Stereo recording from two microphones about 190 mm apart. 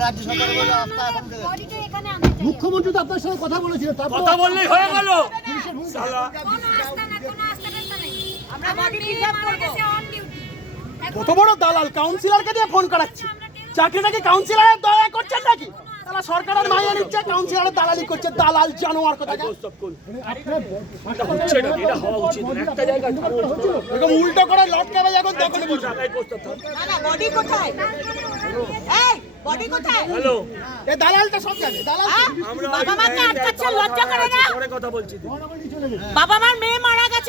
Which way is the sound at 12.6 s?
10° left (ahead or behind).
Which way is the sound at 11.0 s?
50° left (ahead or behind).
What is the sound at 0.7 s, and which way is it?
Speech, 20° left (ahead or behind).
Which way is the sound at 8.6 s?
50° left (ahead or behind).